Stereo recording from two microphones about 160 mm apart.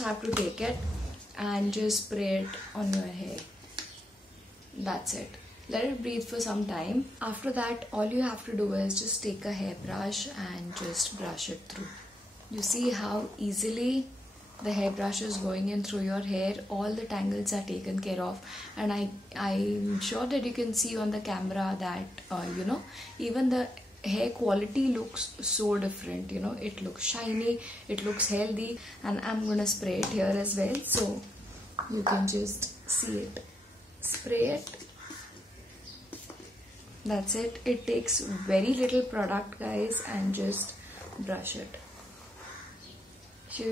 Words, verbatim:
have to take it and just spray it on your hair. That's it. Let it breathe for some time. After that, all you have to do is just take a hairbrush and just brush it through. You see how easily the hairbrush is going in through your hair. All the tangles are taken care of, and I I'm sure that you can see on the camera that uh, you know, even the hair quality looks so different. You know, it looks shiny, it looks healthy, and I'm gonna spray it here as well, so you can just see it. Spray it. That's it. It takes very little product, guys, and just brush it.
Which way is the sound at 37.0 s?
Centre (ahead or behind).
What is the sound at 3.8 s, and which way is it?
Finger snapping, 30° right (ahead or behind).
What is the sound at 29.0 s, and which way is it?
A woman's voice, 5° left (ahead or behind).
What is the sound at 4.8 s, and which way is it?
Speech, centre (ahead or behind).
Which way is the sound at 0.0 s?
5° right (ahead or behind).